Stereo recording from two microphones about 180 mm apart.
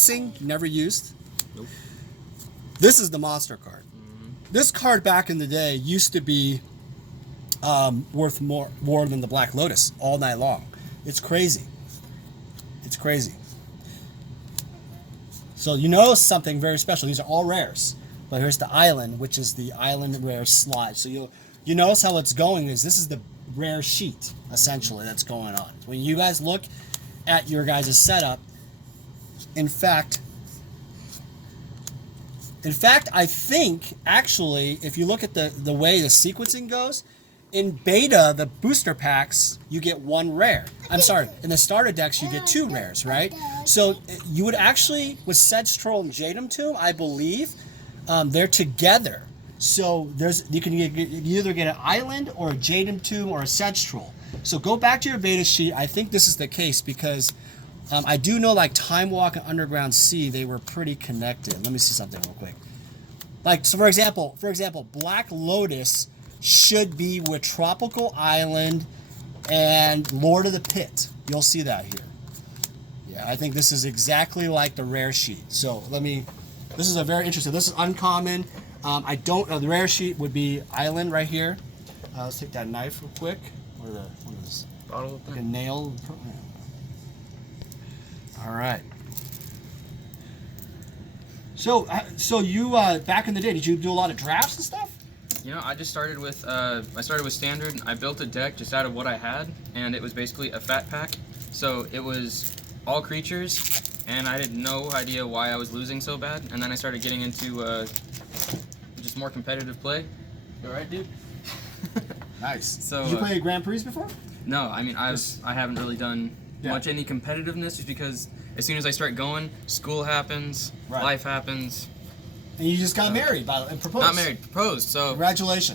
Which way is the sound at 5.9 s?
60° right (ahead or behind).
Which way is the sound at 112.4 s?
10° right (ahead or behind).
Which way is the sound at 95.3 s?
5° left (ahead or behind).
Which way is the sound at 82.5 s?
20° right (ahead or behind).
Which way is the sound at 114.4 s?
15° left (ahead or behind).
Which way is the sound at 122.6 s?
25° right (ahead or behind).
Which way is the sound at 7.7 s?
60° right (ahead or behind).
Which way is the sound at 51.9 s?
Centre (ahead or behind).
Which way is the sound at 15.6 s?
45° right (ahead or behind).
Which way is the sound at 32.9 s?
55° right (ahead or behind).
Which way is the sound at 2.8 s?
70° right (ahead or behind).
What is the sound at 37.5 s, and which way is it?
Speech, 60° right (ahead or behind).